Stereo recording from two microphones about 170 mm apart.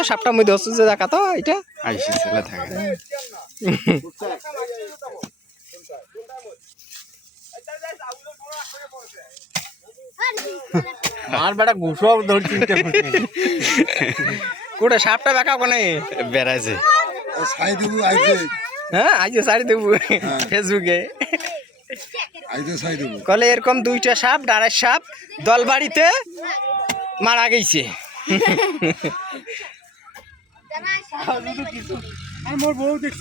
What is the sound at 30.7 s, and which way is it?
Children playing, 90° right.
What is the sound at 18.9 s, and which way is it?
Speech, 30° right (ahead or behind).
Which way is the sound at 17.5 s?
90° right.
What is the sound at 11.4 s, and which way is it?
Speech, 25° right (ahead or behind).